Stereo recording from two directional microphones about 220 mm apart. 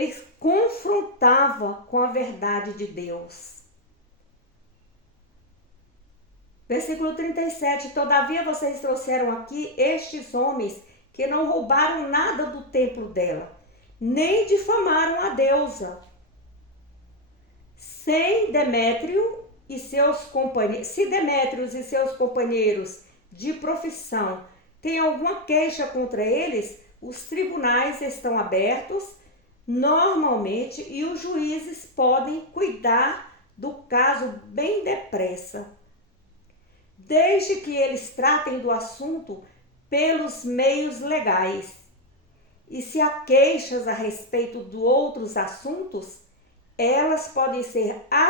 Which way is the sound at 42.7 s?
45° left (ahead or behind).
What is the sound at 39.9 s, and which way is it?
A woman's voice, 45° left (ahead or behind).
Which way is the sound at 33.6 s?
45° left (ahead or behind).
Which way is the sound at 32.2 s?
45° left (ahead or behind).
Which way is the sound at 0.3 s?
45° left (ahead or behind).